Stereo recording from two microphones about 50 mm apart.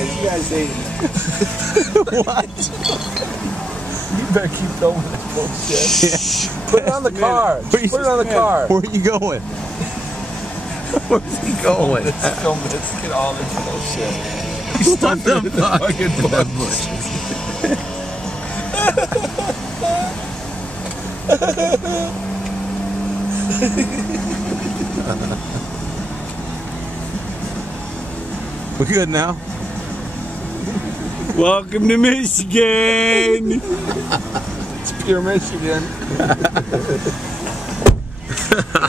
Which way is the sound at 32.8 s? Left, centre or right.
Centre.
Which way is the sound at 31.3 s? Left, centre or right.
Centre.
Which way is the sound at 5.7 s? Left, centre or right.
Centre.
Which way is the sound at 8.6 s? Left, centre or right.
Right.